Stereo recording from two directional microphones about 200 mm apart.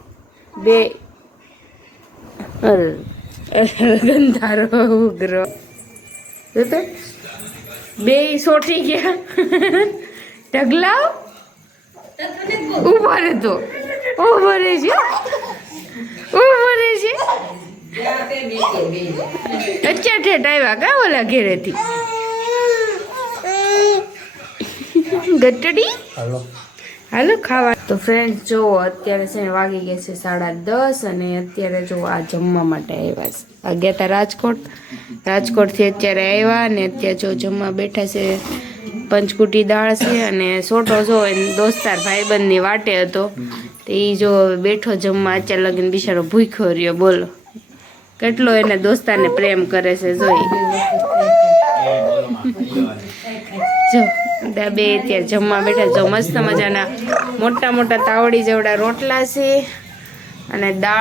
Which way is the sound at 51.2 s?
Centre (ahead or behind).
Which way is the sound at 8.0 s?
10° left (ahead or behind).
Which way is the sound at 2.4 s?
5° left (ahead or behind).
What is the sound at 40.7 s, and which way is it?
A woman's voice, centre (ahead or behind).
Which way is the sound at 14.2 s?
10° left (ahead or behind).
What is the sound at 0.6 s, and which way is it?
Speech, 10° left (ahead or behind).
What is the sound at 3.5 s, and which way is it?
Speech, 35° left (ahead or behind).